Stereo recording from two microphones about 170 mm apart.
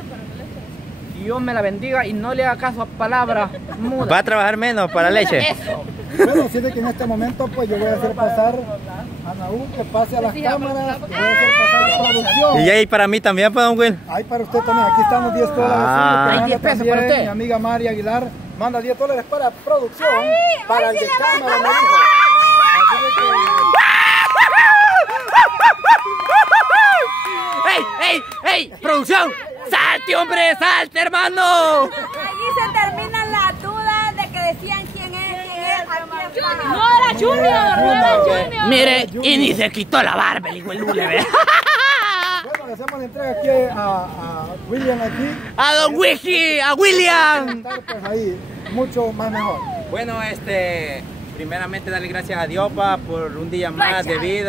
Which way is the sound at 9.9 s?
30° left (ahead or behind).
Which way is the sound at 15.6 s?
Centre (ahead or behind).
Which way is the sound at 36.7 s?
5° left (ahead or behind).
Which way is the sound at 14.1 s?
20° left (ahead or behind).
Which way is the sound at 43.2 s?
15° left (ahead or behind).